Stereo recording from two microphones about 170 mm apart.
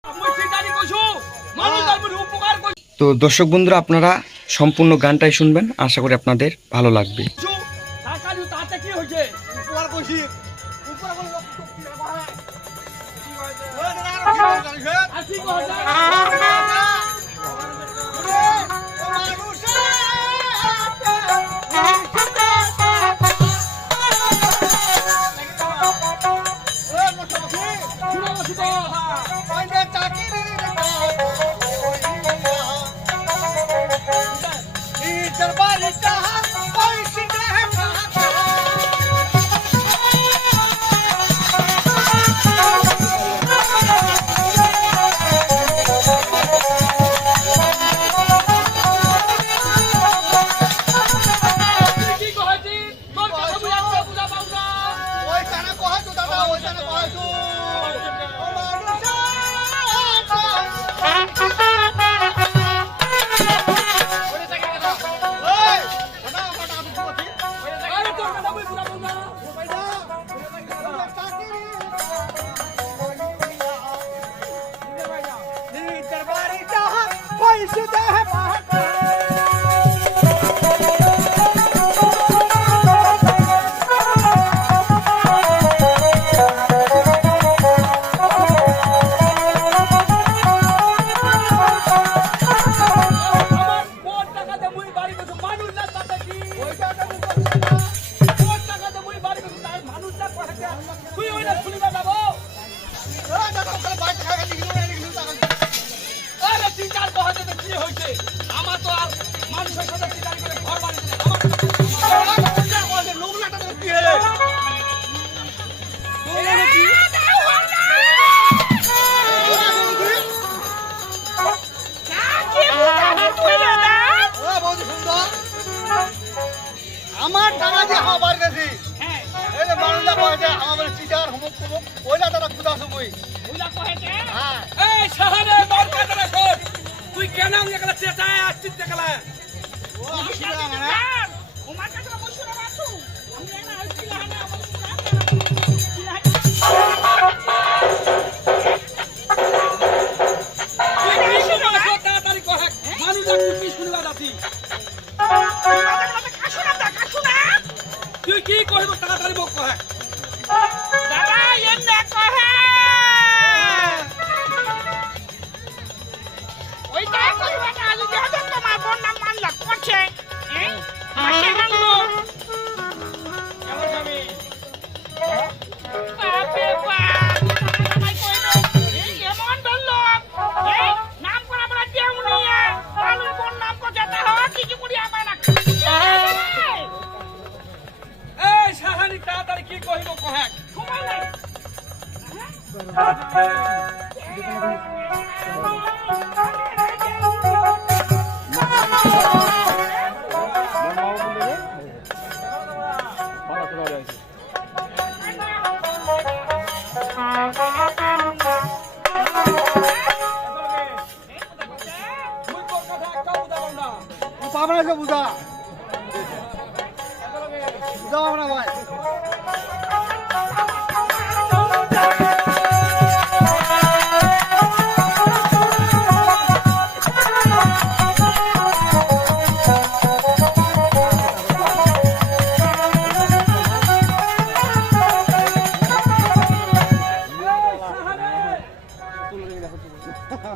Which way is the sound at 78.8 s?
25° right (ahead or behind).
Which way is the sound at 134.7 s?
20° left (ahead or behind).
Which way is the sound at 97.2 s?
Centre (ahead or behind).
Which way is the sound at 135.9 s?
5° left (ahead or behind).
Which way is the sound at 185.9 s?
15° right (ahead or behind).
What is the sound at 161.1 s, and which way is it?
Speech, 10° right (ahead or behind).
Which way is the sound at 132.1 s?
5° right (ahead or behind).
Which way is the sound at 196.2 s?
15° right (ahead or behind).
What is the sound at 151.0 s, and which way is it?
Music, 35° left (ahead or behind).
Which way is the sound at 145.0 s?
25° left (ahead or behind).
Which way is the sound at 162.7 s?
10° left (ahead or behind).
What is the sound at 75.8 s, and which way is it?
Music, 15° right (ahead or behind).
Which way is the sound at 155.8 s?
5° right (ahead or behind).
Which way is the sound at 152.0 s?
35° left (ahead or behind).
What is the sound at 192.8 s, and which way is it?
Music, 5° right (ahead or behind).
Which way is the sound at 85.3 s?
5° right (ahead or behind).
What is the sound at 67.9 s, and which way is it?
Chatter, centre (ahead or behind).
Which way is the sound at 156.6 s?
5° right (ahead or behind).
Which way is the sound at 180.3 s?
15° right (ahead or behind).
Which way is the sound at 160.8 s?
10° left (ahead or behind).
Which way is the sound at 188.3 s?
20° left (ahead or behind).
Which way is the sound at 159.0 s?
15° left (ahead or behind).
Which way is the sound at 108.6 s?
5° left (ahead or behind).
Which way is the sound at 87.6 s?
5° right (ahead or behind).